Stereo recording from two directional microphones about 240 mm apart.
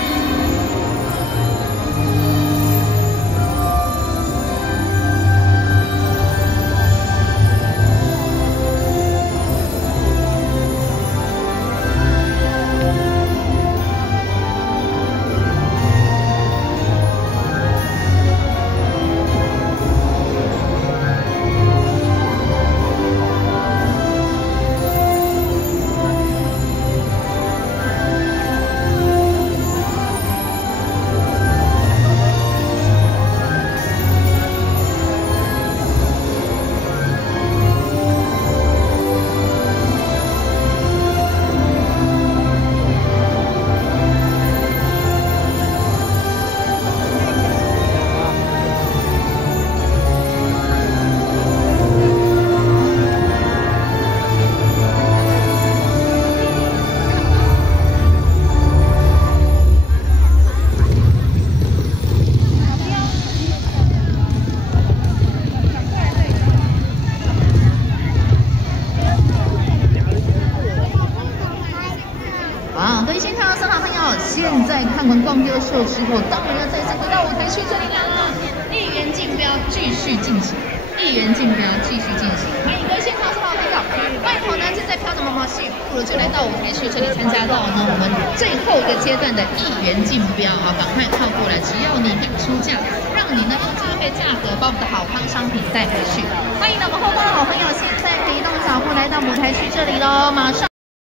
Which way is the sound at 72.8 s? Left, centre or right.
Centre.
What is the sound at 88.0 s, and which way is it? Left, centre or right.
Speech, left.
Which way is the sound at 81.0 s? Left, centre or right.
Right.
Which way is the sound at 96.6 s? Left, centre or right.
Centre.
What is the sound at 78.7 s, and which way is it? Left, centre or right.
Music, right.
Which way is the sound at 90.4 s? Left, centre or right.
Left.